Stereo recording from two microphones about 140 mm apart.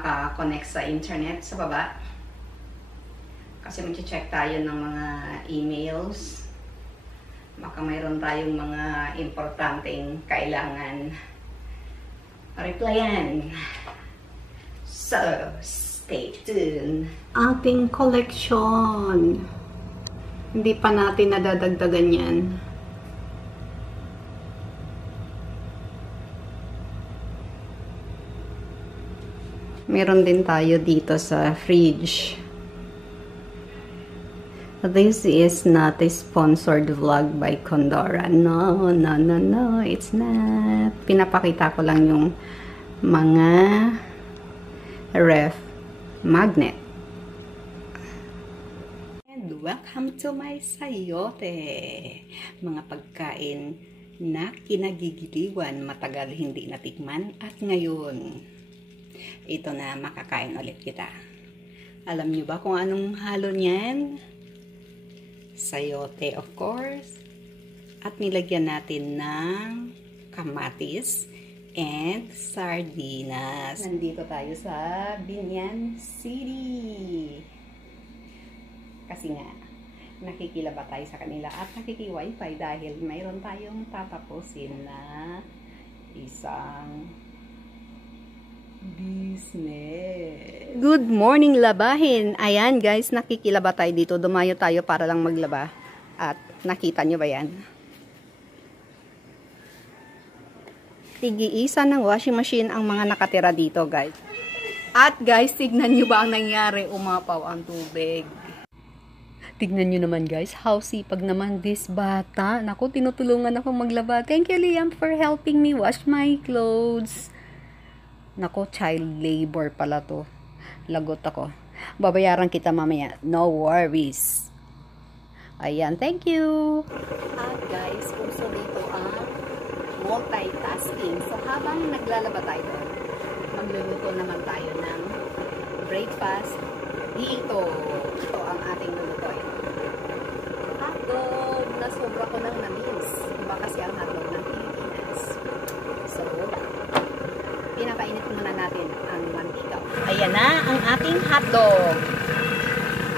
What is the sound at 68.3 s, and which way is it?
A woman's voice, centre (ahead or behind).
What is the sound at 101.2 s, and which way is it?
A woman's voice, 10° right (ahead or behind).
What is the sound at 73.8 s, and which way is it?
A woman's voice, 20° right (ahead or behind).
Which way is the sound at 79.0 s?
10° right (ahead or behind).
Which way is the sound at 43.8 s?
Centre (ahead or behind).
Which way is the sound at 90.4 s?
10° right (ahead or behind).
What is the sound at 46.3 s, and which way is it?
Speech, centre (ahead or behind).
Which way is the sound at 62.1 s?
5° left (ahead or behind).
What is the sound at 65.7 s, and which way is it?
A woman's voice, centre (ahead or behind).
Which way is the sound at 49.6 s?
15° right (ahead or behind).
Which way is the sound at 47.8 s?
Centre (ahead or behind).